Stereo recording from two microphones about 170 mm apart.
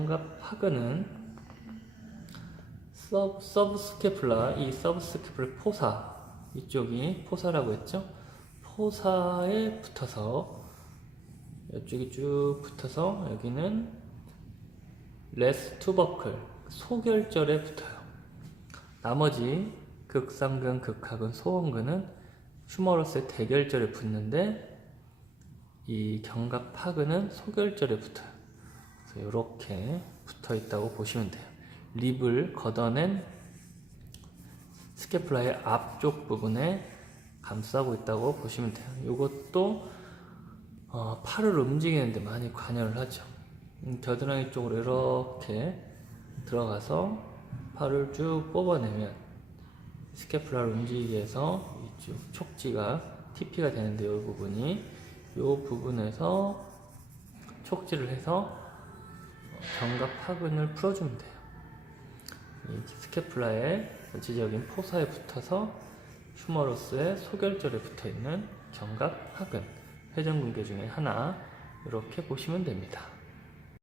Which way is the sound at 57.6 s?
15° right (ahead or behind).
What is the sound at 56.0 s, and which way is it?
Speech, 25° right (ahead or behind).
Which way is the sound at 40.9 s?
15° right (ahead or behind).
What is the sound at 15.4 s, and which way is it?
A man's voice, 30° right (ahead or behind).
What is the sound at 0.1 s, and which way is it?
A man's voice, 25° right (ahead or behind).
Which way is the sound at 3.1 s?
30° right (ahead or behind).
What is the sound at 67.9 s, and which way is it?
A man's voice, 10° right (ahead or behind).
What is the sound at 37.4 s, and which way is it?
A man's voice, 20° right (ahead or behind).